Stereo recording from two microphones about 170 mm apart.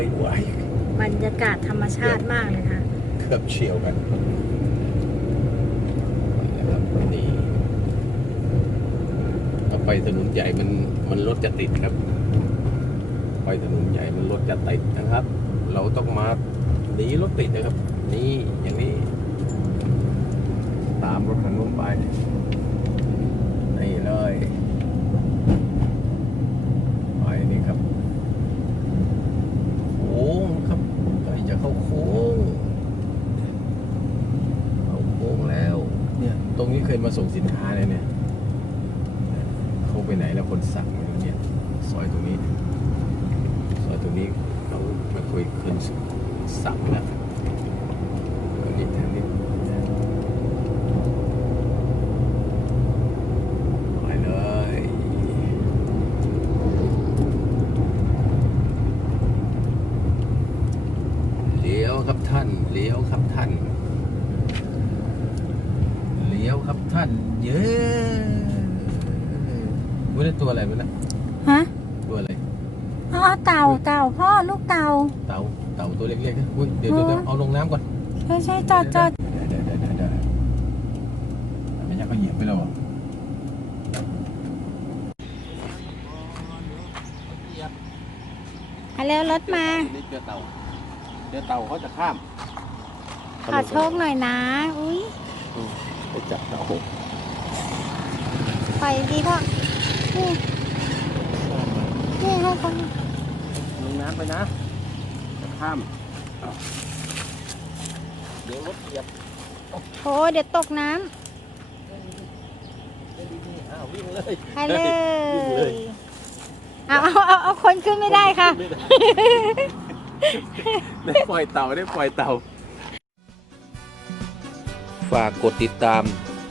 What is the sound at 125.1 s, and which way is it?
Speech, centre (ahead or behind).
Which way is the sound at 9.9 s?
50° left (ahead or behind).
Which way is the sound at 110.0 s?
5° left (ahead or behind).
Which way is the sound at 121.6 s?
Centre (ahead or behind).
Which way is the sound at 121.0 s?
20° left (ahead or behind).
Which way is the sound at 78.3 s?
40° left (ahead or behind).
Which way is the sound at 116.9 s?
Centre (ahead or behind).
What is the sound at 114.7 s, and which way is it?
Speech, 5° left (ahead or behind).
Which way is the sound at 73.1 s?
20° left (ahead or behind).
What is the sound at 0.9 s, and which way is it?
Speech, 5° right (ahead or behind).